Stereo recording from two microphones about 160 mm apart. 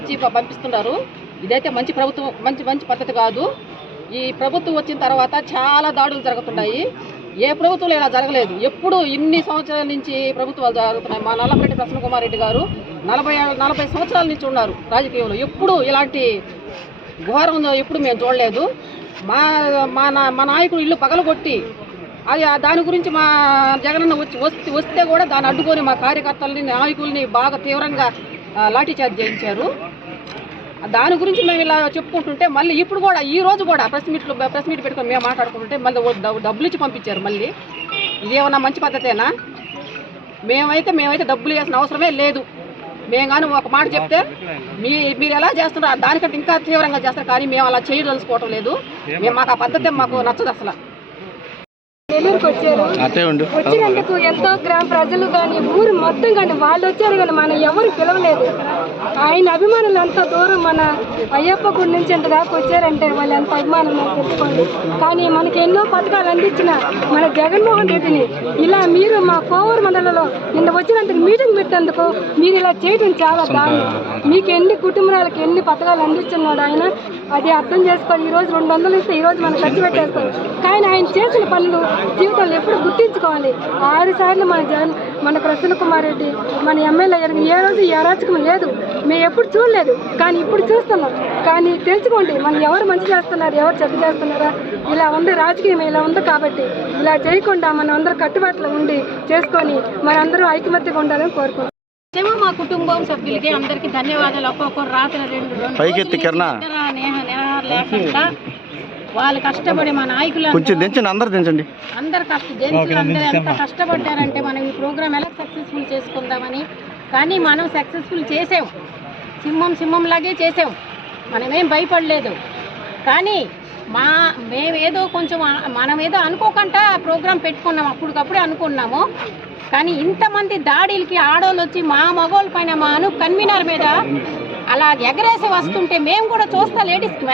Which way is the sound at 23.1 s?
35° left (ahead or behind).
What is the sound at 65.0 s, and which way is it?
Speech, 35° left (ahead or behind).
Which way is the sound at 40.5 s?
35° left (ahead or behind).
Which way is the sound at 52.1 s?
40° left (ahead or behind).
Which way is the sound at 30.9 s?
35° left (ahead or behind).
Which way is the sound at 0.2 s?
35° left (ahead or behind).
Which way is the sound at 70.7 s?
35° left (ahead or behind).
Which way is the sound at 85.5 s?
50° left (ahead or behind).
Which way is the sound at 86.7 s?
30° left (ahead or behind).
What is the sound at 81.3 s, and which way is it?
Speech, 30° left (ahead or behind).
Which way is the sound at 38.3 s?
35° left (ahead or behind).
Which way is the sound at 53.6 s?
40° left (ahead or behind).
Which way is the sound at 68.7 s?
30° left (ahead or behind).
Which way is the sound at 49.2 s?
35° left (ahead or behind).